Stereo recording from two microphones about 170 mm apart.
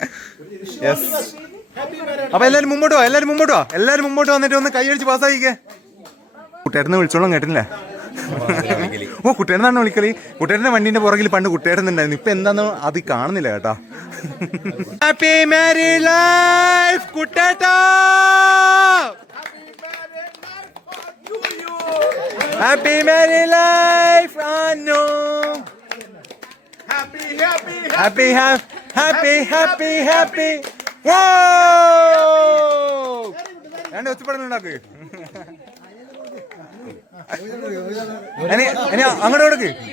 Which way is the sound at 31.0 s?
15° right (ahead or behind).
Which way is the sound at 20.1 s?
30° left (ahead or behind).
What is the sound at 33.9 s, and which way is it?
Speech, 20° right (ahead or behind).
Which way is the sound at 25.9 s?
85° left.